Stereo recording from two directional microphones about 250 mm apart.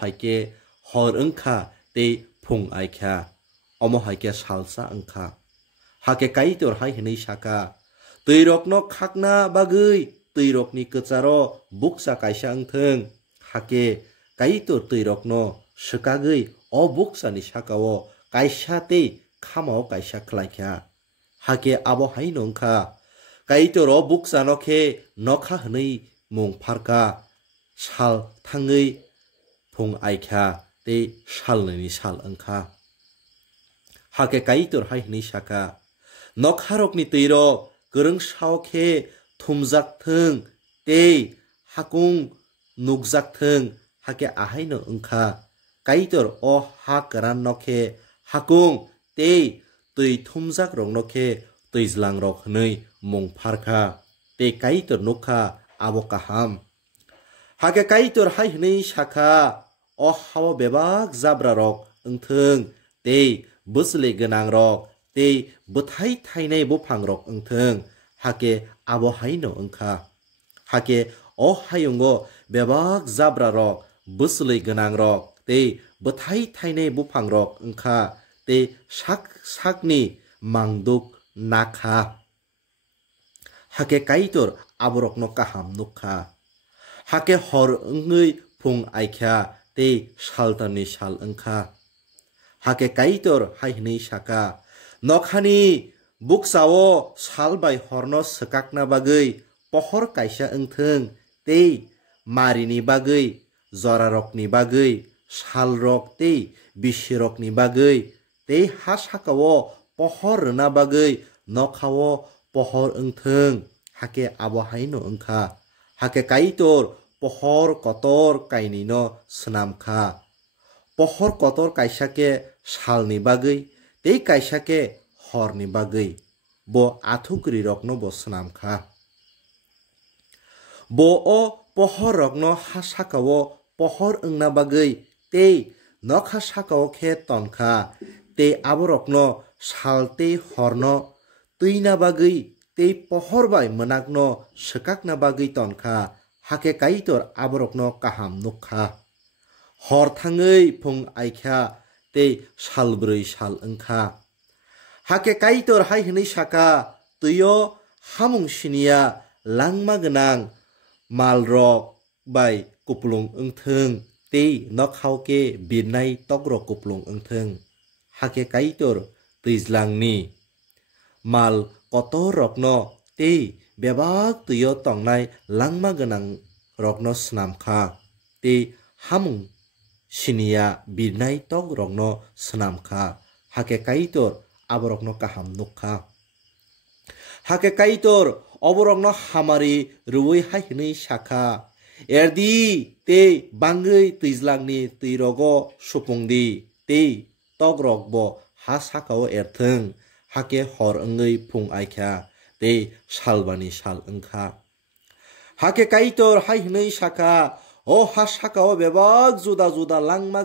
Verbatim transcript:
haike hor engkha te phung aikha omo haike salsa engkha hake kaitor hai hinai saka tuirok no khakna bagui tuirok ni kecharo buksa kaisa engtheng hake kaitor tuirok no sekagui o buksa ni sakao kaisa te khamao kaisa khlaikha hake abo hai nongkha kaitor o buksa no khe nokha hinai mung pharka sal thangui phung aikha te sal ni sal engkha hake kaitor hai hinai saka nokharok ni tuirok goreng sao khe thumjak theng te hakung nukjak theng hake ahai no engkha kaitor o hakaran no khe hakung te tui thumjak rok no khe tuijlang rok hnei mung pharkha te kaitor nukha abo kaham hake kaitor hai hnei saka o hawa bebak jabra rok engtheng te busle ganang rok te buthai thainai bufang rok engtheng hake abo hai no engkha hake o hayungo bebak jabra rok busle ganang rok te buthai thainai bufang rok engkha te sak sakni mangduk nakha hake kaitor aborok no kaham nukha hake hor engui phung aikha te saltani sal engkha hake kaitor hai hnei saka nokhani buksao sal bai horno sakakna bagui pohor kaisa engtheng te marini bagui jorarokni bagui salrok te bisirokni bagui te ha sakao pohor rna bagui nokhao pohor engtheng hake abo hai no engkha hake kaitor pohor kotor kaini no snamkha pohor kotor kaisa ke salni bagui te kaisa ke horni bagui bo athukri rokno bo snamkha bo o pohor rokno ha sakao pohor engna bagui te nokha sakao khe tonkha te aborokno salte horno tuina bagui te pohor bai manakno sakakna bagui tonkha hake kaitor aborokno kaham nukha hor thangui phung aikha te salbrui sal engkha hake kaitor hai hnei saka tuyo hamung sinia langma ganang malrok bai kuplung engtheng te nokhau ke birnai togrok kuplung engtheng hake kaitor tuijlangni mal kotor rokno te bebak tuyo tongnai langma ganang rokno snamkha te hamung sinia birnai togrokno snamkha hake kaitor aborokno kaham nukha hake kaitor oborokno hamari ruwei hai hnei saka erdi te bangui tuijlangni tuirogo supungdi te togrok bo ha sakao ertheng hake hor engui phung aikha te salbani sal engkha hake kaitor hai hnei saka o ha sakao bebak juda juda langma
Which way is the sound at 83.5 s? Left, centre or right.
Right.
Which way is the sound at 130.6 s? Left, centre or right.
Right.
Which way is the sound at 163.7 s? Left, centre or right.
Right.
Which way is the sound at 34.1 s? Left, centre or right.
Right.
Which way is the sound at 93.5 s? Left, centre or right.
Right.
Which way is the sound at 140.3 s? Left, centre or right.
Right.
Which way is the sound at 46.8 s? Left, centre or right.
Right.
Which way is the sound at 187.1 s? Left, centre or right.
Right.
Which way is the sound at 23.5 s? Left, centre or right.
Right.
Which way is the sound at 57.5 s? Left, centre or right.
Right.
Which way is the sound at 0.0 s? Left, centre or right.
Right.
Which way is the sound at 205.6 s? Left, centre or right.
Right.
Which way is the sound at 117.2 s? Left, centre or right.
Right.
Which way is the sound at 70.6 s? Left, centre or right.
Right.